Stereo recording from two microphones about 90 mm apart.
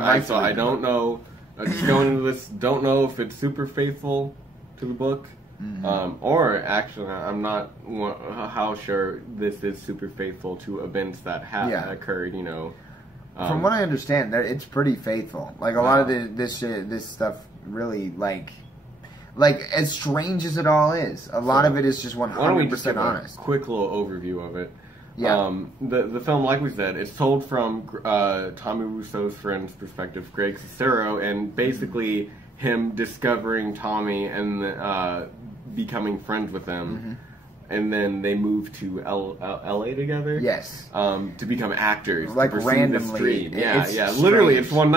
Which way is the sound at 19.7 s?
50° left (ahead or behind).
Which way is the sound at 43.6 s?
30° right (ahead or behind).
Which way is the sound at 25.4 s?
25° right (ahead or behind).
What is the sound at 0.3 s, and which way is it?
Speech, 25° right (ahead or behind).